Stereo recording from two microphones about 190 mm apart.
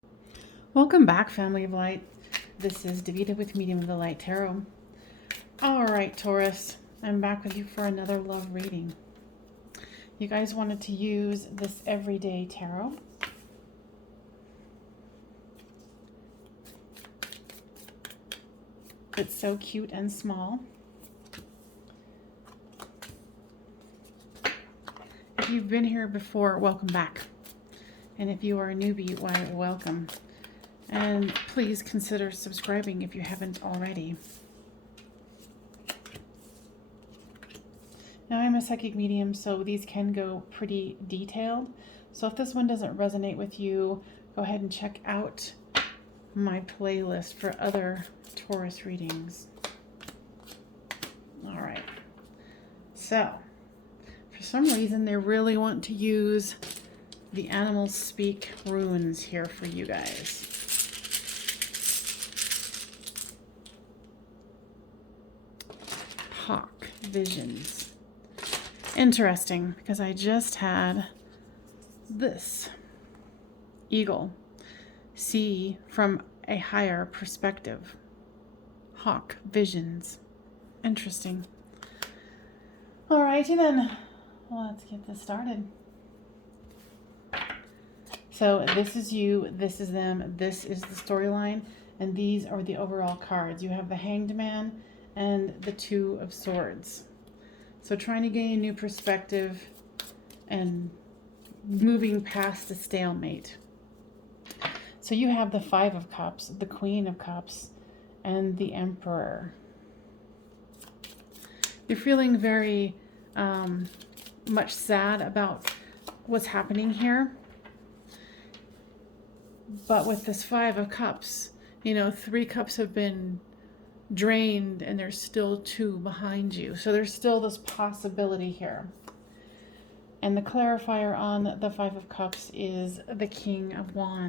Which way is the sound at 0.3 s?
45° left (ahead or behind).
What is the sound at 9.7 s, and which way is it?
Speech, 60° left (ahead or behind).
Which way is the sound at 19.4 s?
50° left (ahead or behind).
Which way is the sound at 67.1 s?
60° left (ahead or behind).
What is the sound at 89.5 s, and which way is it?
Speech, 50° left (ahead or behind).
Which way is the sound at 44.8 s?
50° left (ahead or behind).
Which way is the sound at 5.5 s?
50° left (ahead or behind).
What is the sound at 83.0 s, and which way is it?
A woman's voice, 45° left (ahead or behind).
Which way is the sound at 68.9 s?
60° left (ahead or behind).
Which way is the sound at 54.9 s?
60° left (ahead or behind).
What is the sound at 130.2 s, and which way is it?
Speech, 40° left (ahead or behind).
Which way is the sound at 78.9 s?
60° left (ahead or behind).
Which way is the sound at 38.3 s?
45° left (ahead or behind).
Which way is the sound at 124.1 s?
55° left (ahead or behind).